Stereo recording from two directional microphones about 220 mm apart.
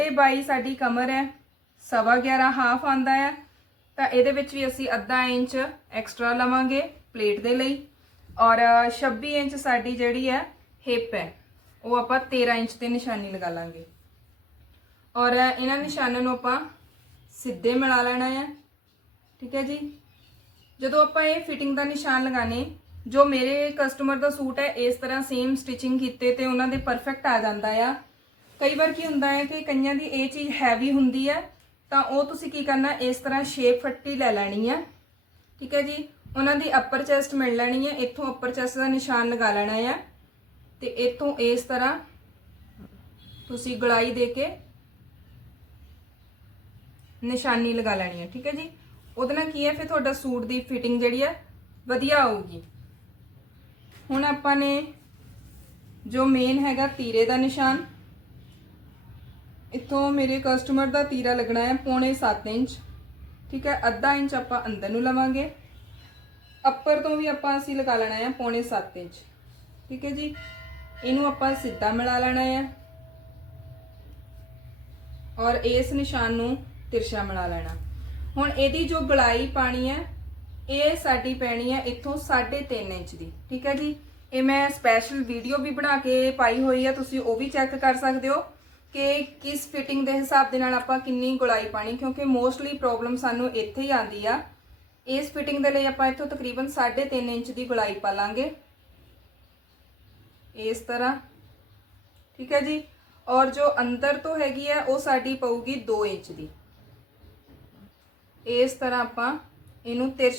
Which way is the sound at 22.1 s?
10° right (ahead or behind).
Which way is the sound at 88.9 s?
15° right (ahead or behind).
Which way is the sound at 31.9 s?
10° right (ahead or behind).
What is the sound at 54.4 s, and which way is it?
Speech, 15° right (ahead or behind).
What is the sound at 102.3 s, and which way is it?
A woman's voice, 10° right (ahead or behind).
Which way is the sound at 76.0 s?
20° right (ahead or behind).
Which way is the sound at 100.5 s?
15° right (ahead or behind).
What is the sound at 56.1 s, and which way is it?
Speech, 10° right (ahead or behind).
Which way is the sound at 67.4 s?
20° right (ahead or behind).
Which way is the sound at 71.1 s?
20° right (ahead or behind).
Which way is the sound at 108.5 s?
15° right (ahead or behind).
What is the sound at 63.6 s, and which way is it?
Speech, 20° right (ahead or behind).